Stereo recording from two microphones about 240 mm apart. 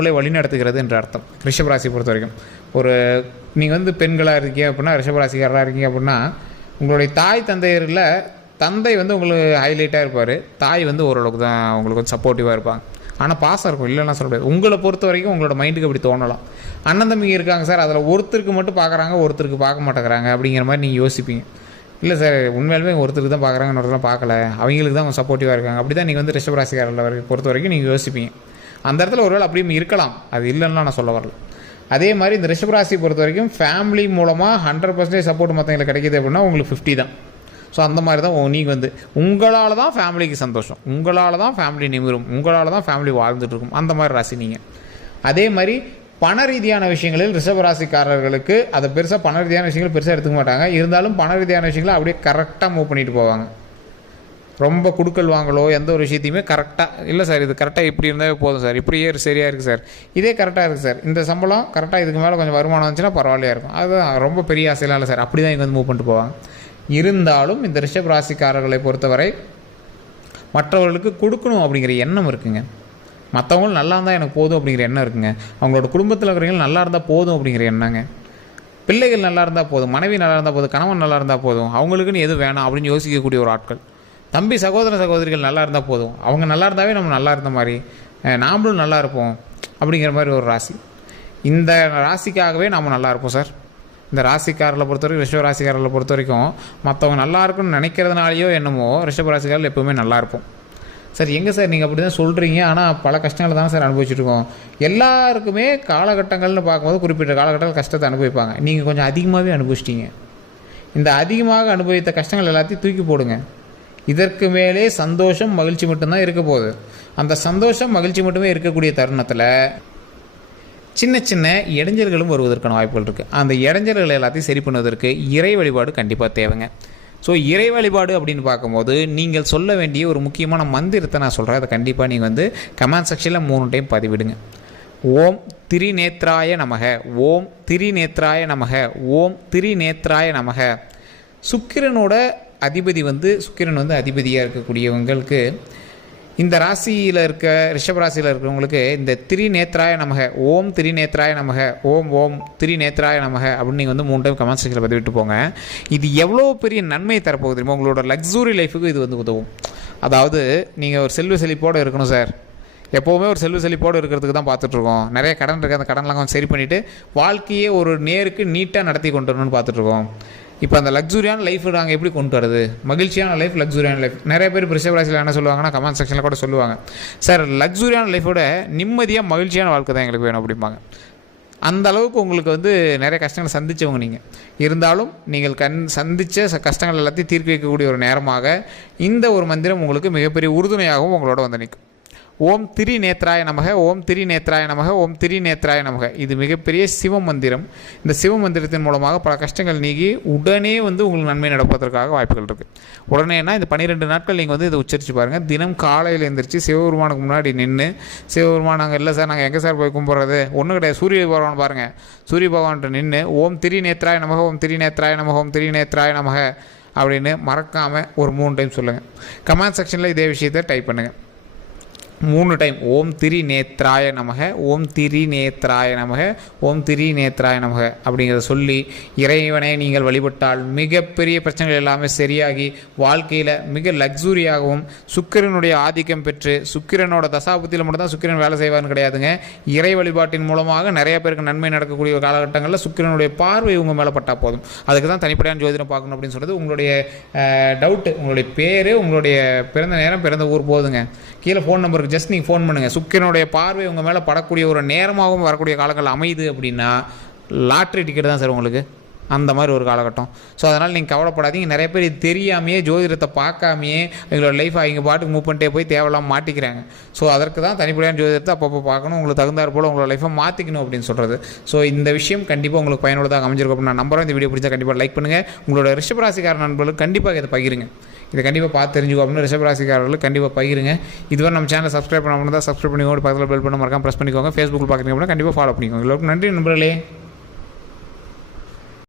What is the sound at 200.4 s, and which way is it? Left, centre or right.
Speech, left.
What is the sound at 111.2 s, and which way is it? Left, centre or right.
Speech, left.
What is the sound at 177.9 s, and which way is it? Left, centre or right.
A man's voice, left.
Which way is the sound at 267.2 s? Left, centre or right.
Left.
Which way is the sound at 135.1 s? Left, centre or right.
Left.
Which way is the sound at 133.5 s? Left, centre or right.
Left.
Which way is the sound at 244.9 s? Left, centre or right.
Left.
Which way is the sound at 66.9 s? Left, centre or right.
Left.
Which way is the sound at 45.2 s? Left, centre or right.
Left.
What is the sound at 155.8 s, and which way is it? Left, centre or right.
A man's voice, left.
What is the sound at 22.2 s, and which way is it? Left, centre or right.
A man's voice, left.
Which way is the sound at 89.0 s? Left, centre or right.
Left.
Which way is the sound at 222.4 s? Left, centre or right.
Left.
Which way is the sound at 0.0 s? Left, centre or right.
Left.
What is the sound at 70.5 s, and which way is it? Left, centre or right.
A man's voice, left.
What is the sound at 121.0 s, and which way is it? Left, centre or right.
A man's voice, left.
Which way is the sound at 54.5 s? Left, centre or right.
Left.